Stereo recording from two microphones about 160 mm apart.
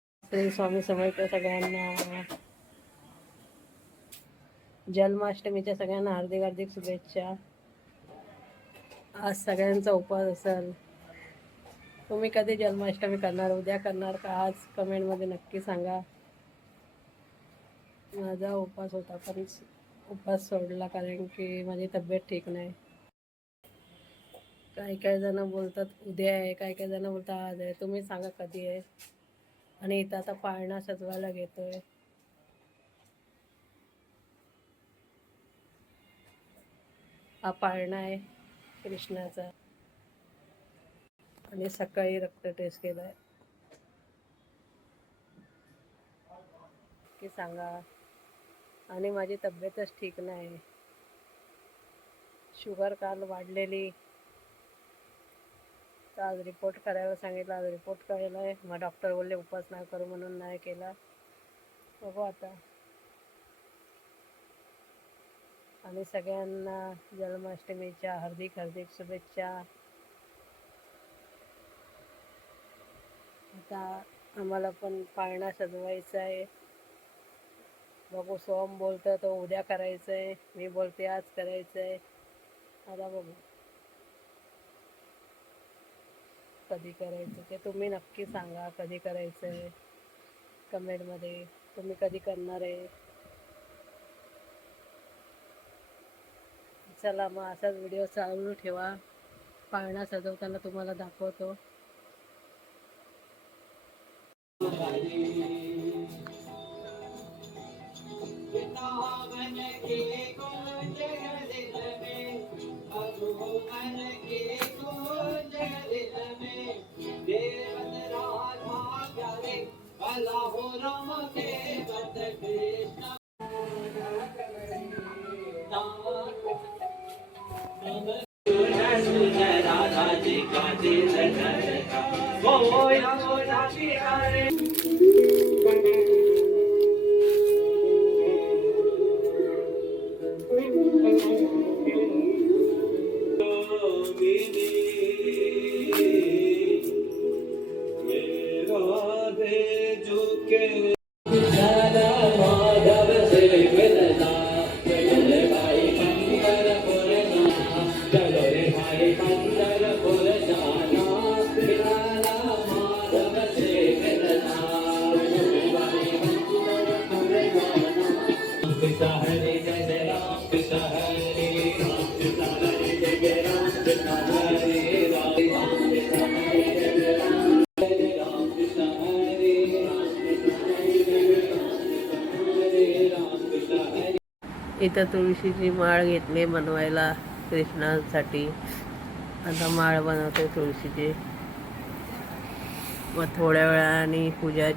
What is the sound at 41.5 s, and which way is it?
A woman's voice, 20° left (ahead or behind).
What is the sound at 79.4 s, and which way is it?
Speech, 15° left (ahead or behind).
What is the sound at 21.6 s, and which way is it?
Speech, 15° left (ahead or behind).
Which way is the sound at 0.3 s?
5° left (ahead or behind).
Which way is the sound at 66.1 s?
15° left (ahead or behind).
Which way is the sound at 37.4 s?
5° left (ahead or behind).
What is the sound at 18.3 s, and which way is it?
Speech, 5° left (ahead or behind).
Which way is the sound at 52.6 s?
10° left (ahead or behind).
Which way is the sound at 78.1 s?
5° right (ahead or behind).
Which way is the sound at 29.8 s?
20° left (ahead or behind).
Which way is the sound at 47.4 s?
10° left (ahead or behind).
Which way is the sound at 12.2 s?
15° left (ahead or behind).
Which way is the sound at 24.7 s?
15° left (ahead or behind).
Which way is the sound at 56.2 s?
5° left (ahead or behind).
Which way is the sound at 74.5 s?
Centre (ahead or behind).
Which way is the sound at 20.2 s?
20° left (ahead or behind).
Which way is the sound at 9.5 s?
15° left (ahead or behind).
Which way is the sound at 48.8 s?
5° left (ahead or behind).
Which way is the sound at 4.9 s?
10° left (ahead or behind).